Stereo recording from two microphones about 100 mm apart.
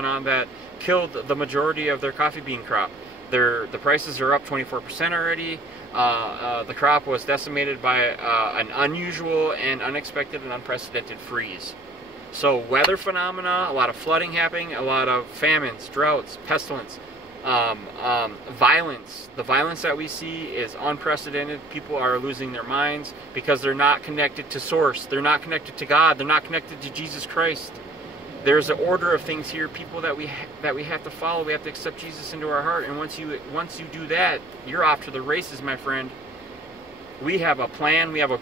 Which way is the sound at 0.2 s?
10° right (ahead or behind).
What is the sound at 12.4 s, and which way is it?
Speech, 10° right (ahead or behind).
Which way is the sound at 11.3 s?
Centre (ahead or behind).